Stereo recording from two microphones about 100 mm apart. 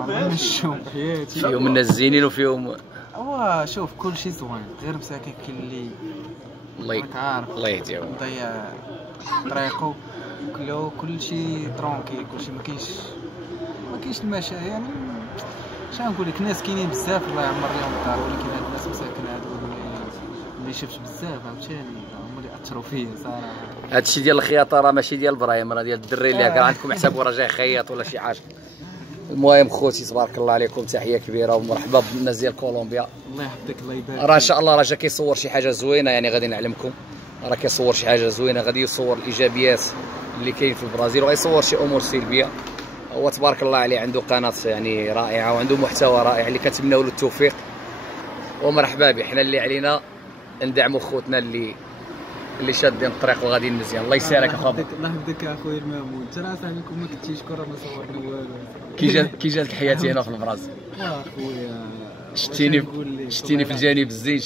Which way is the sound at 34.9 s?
35° left (ahead or behind).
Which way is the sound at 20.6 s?
15° left (ahead or behind).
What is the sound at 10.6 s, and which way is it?
Speech, 15° left (ahead or behind).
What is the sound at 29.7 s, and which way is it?
Speech, 35° left (ahead or behind).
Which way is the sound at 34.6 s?
20° left (ahead or behind).